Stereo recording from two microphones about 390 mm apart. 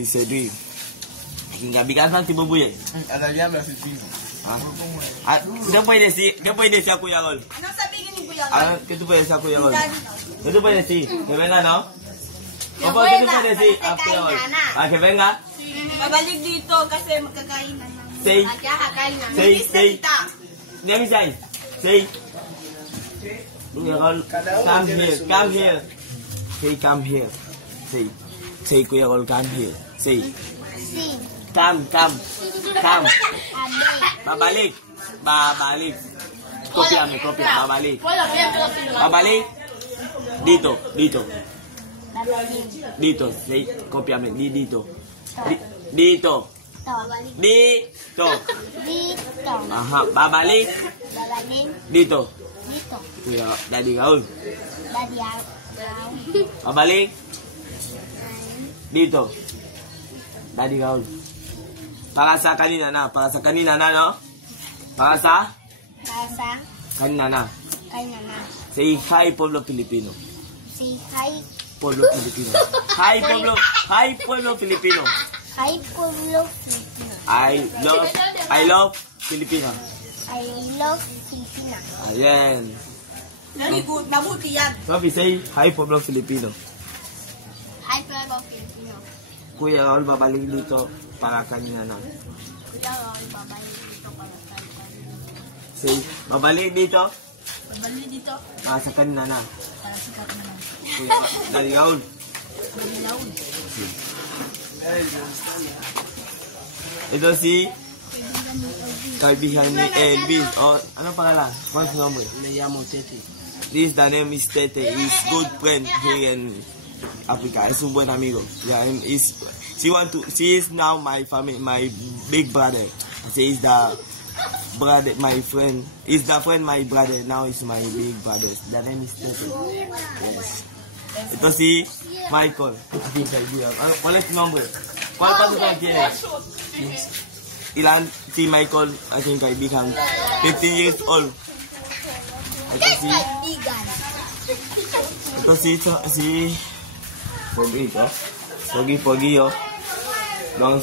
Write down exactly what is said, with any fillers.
Dice Luis. Ingabikan nanti bobo ya. Ada dia masih bingung. Ah, dia puede decir, dia puede decir a Cuyagol. No sabía que ni Cuyagol. Ah, ¿qué tú puedes decir a Cuyagol? ¿Qué tú puedes decir? Que venga, ¿no? Papá, ¿qué tú puedes decir a Cuyagol? Ah, que venga. Babalik dito kasi magkakainan. Say. Say, say. Let me say. Say. Cuyagol, come here, come here. Say, come here. Say. Say, Cuyagol, come here. Say. Come, come. Come. Babalik. Babalik. Copiame, copia. Babalik. Babalik. Dito, dito. Dito. Say, copiame. Di, dito. Di, dito. Dito. Dito. Aha. Babalik. Babalik. Dito. Dito. Kuya, Daddy Gaul. Daddy Gaul. Babalik. Dito. Daddy Gaul. Para sa kanina na. Para sa kanina na, no? Para sa? Para sa? Kanina na. Kanina na. Say hi, Pueblo Filipino. Say hi. Pueblo Filipino. Hi, Pueblo. Hi, Pueblo Filipino. Hi, Pueblo Filipino. I love, I love Filipina. I love Filipina. Ayan. Very good. Mabuti yan. Sophie, say hi, Pueblo Filipino. Hi, Pueblo Filipino. Kuya Raul, babalik dito para kanina na. Kuya Raul, babalik dito para kanina. Say, babalik dito. Babalik dito. Para sa kanina na. Para sa kanina na. Kuya Daddy Raul. Daddy Raul. Ito si kaibigan ni Elvis. Oh, ano pangalan? What's the number? Me llamo Tete. This the name is Tete. He's good friend here in Africa. Es un buen amigo. Yeah, and is she want to. She is now my family, my big brother. She is the brother, my friend. Is the friend my brother. Now is my big brother. The name is Tete. Yes. Ito si Michael. Aking kaibigan. ¿Cuál es tu nombre? ¿Cuál paso ka tienes? Ilan si Michael, aking kaibigan. fifteen years old. Ito si Ito si si Pogi, oh. Pogi, Pogi, oh.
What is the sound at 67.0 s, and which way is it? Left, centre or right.
Speech, right.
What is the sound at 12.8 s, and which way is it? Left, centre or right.
Speech, right.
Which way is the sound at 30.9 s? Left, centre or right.
Right.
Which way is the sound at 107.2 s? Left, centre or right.
Right.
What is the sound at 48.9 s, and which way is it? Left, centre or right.
A man's voice, right.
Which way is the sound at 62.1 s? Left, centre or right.
Right.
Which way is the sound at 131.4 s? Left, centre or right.
Right.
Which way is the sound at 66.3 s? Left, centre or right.
Right.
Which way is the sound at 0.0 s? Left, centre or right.
Right.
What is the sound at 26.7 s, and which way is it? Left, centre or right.
Speech, right.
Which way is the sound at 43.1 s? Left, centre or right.
Right.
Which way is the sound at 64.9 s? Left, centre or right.
Right.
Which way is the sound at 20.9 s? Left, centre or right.
Right.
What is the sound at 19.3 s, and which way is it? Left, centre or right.
A man's voice, right.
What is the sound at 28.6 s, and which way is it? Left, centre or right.
Speech, right.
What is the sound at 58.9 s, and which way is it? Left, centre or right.
Speech, right.